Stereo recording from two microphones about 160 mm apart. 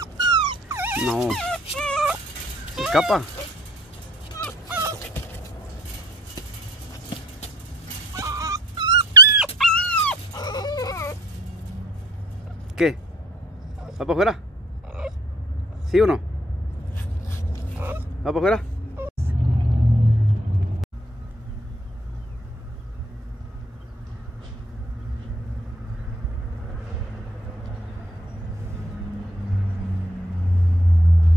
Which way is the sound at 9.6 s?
5° left (ahead or behind).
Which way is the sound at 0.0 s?
25° right (ahead or behind).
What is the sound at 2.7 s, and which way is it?
Speech, 5° right (ahead or behind).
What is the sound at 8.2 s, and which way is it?
Dog, 20° right (ahead or behind).